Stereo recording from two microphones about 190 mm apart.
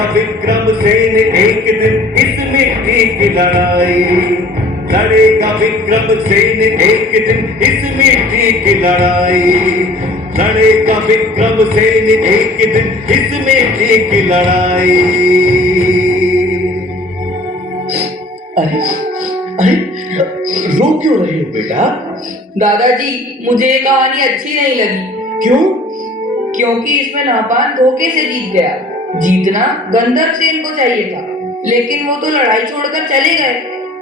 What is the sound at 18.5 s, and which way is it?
A man's voice, 50° right (ahead or behind).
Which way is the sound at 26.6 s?
45° right (ahead or behind).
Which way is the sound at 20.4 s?
45° right (ahead or behind).